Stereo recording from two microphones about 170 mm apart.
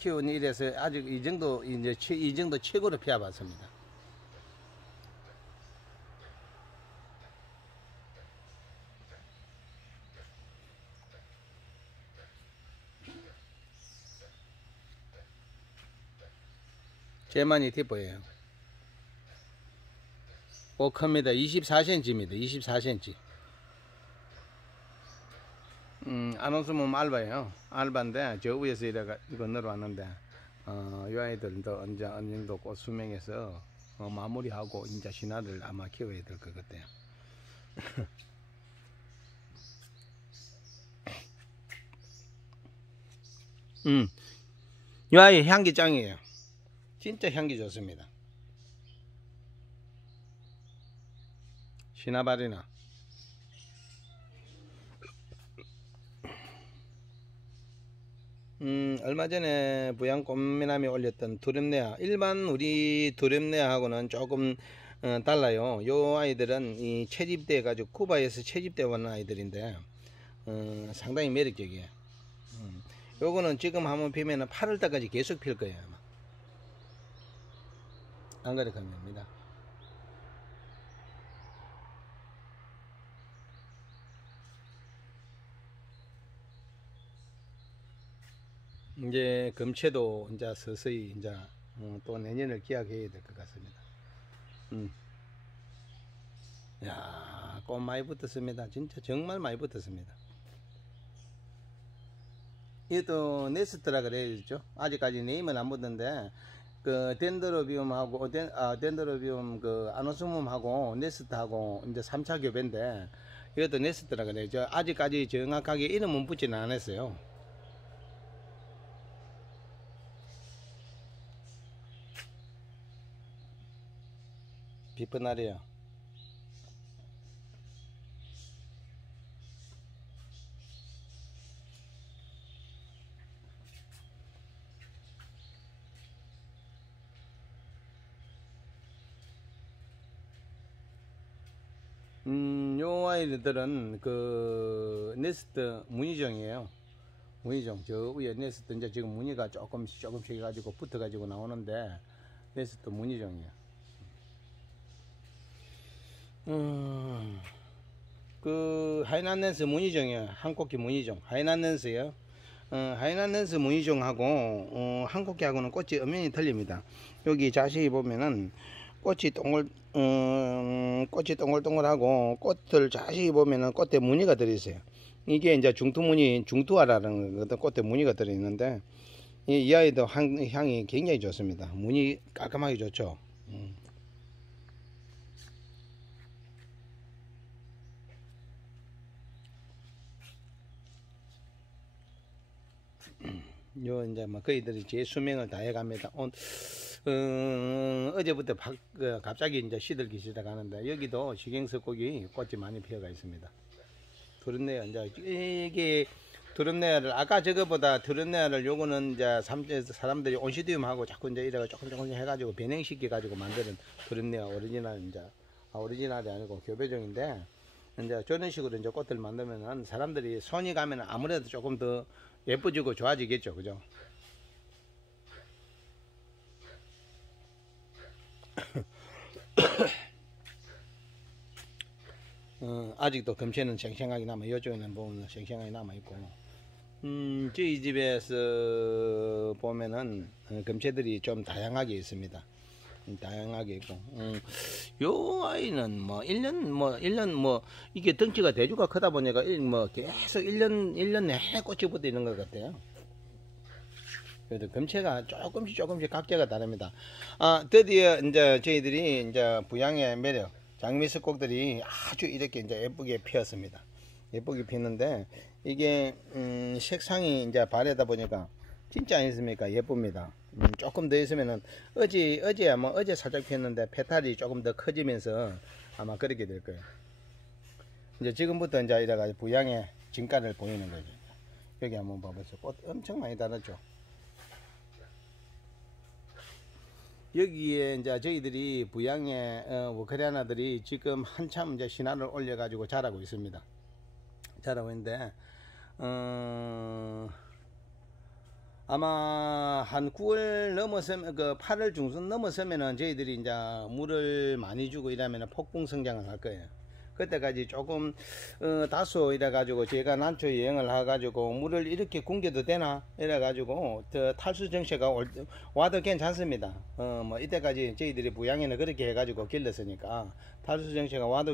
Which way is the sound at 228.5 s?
5° left (ahead or behind).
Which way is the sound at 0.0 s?
20° left (ahead or behind).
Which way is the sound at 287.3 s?
20° left (ahead or behind).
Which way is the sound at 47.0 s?
5° right (ahead or behind).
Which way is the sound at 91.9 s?
5° right (ahead or behind).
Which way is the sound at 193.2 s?
5° left (ahead or behind).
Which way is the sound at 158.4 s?
5° right (ahead or behind).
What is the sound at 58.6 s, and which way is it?
Speech, 5° left (ahead or behind).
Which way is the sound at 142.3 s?
15° right (ahead or behind).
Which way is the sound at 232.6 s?
Centre (ahead or behind).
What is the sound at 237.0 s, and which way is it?
Speech, centre (ahead or behind).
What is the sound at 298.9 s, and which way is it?
Speech, 20° left (ahead or behind).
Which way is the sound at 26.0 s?
5° left (ahead or behind).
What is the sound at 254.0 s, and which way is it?
Speech, 10° right (ahead or behind).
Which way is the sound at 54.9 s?
5° left (ahead or behind).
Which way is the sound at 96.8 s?
10° right (ahead or behind).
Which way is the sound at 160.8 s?
5° right (ahead or behind).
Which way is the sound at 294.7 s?
20° left (ahead or behind).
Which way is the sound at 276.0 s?
20° left (ahead or behind).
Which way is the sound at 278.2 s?
15° left (ahead or behind).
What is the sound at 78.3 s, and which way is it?
Speech, 25° right (ahead or behind).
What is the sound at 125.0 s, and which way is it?
Speech, 5° right (ahead or behind).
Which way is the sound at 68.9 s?
Centre (ahead or behind).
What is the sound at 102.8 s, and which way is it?
Speech, 20° right (ahead or behind).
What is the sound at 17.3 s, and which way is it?
Speech, 20° left (ahead or behind).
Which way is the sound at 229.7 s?
10° right (ahead or behind).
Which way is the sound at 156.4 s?
Centre (ahead or behind).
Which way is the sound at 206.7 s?
10° right (ahead or behind).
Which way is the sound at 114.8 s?
Centre (ahead or behind).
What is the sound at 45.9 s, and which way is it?
Speech, 10° left (ahead or behind).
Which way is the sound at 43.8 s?
5° left (ahead or behind).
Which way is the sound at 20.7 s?
30° left (ahead or behind).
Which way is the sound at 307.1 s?
15° left (ahead or behind).